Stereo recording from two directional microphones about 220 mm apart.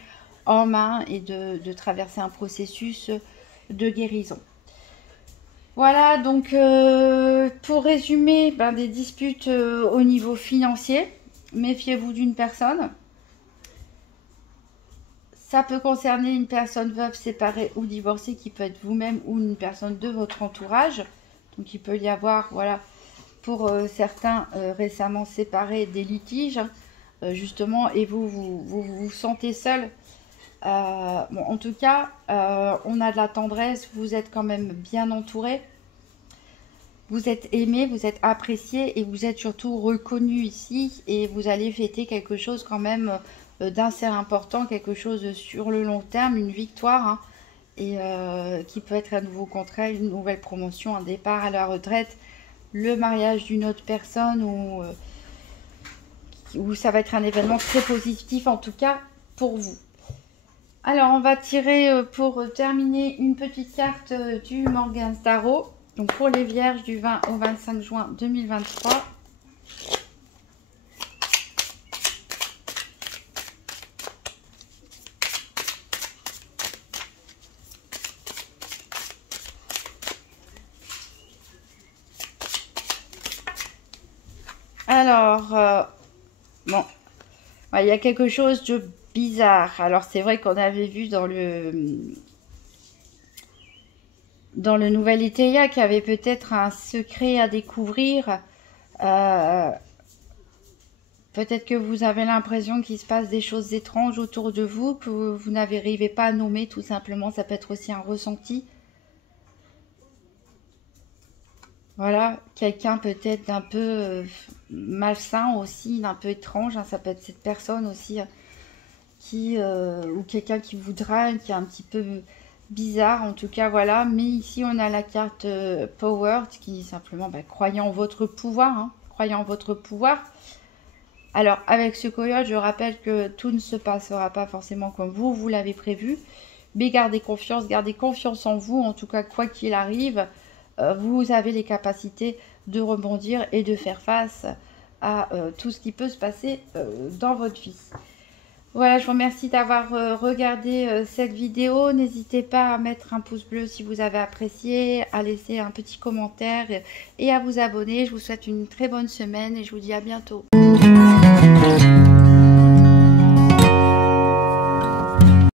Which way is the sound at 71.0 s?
15° left (ahead or behind).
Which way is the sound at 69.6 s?
25° left (ahead or behind).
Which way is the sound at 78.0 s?
15° left (ahead or behind).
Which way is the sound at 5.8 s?
40° left (ahead or behind).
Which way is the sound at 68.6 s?
15° left (ahead or behind).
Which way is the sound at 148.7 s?
40° left (ahead or behind).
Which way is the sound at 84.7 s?
35° left (ahead or behind).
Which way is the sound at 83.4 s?
15° left (ahead or behind).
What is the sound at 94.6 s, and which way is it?
Speech, 40° left (ahead or behind).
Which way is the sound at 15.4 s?
40° left (ahead or behind).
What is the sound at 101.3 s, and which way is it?
Speech, 35° left (ahead or behind).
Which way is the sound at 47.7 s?
35° left (ahead or behind).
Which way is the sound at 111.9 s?
35° left (ahead or behind).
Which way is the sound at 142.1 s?
35° left (ahead or behind).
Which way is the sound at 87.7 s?
40° left (ahead or behind).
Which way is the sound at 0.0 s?
35° left (ahead or behind).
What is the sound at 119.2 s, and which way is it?
Speech, 35° left (ahead or behind).